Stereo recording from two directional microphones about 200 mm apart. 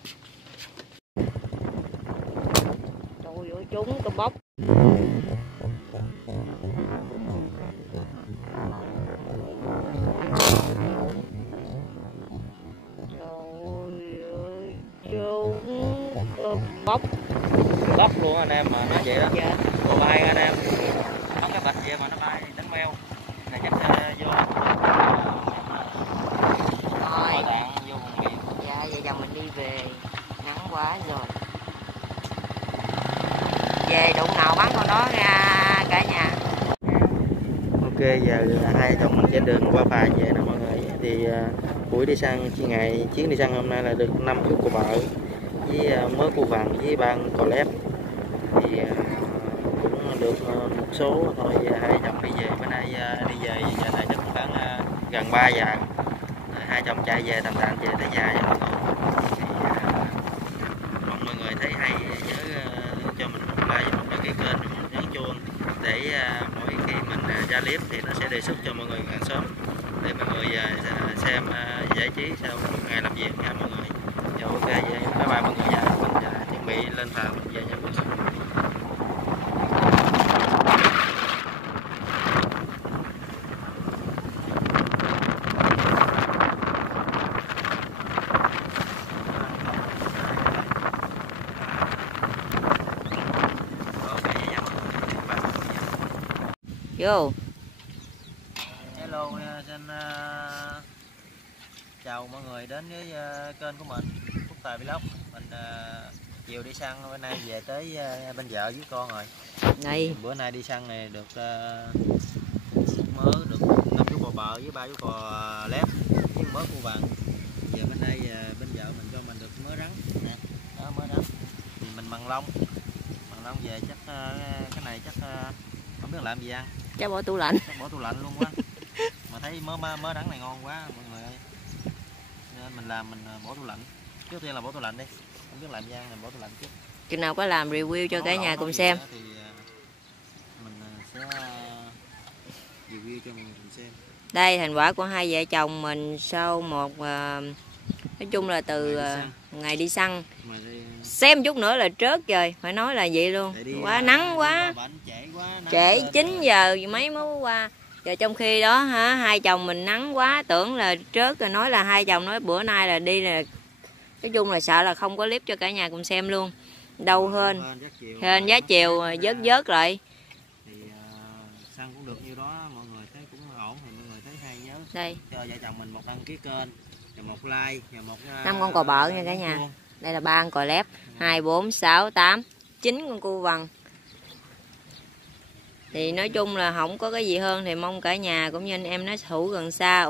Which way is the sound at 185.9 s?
Centre (ahead or behind).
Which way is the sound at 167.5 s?
40° right (ahead or behind).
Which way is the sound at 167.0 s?
10° right (ahead or behind).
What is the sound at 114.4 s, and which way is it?
Speech, 5° right (ahead or behind).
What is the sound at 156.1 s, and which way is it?
Speech, 5° right (ahead or behind).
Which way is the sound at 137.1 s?
Centre (ahead or behind).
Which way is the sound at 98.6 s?
5° right (ahead or behind).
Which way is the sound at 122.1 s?
5° right (ahead or behind).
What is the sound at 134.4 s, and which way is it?
Speech, 5° left (ahead or behind).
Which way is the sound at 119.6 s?
50° right (ahead or behind).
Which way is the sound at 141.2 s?
5° right (ahead or behind).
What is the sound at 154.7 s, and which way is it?
Speech, 40° right (ahead or behind).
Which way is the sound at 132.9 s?
5° left (ahead or behind).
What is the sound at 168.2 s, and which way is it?
Speech, 5° right (ahead or behind).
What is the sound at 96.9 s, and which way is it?
Speech, 5° right (ahead or behind).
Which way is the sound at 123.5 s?
5° right (ahead or behind).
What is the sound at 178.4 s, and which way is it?
Speech, 15° right (ahead or behind).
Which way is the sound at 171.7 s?
45° right (ahead or behind).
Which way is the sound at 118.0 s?
45° right (ahead or behind).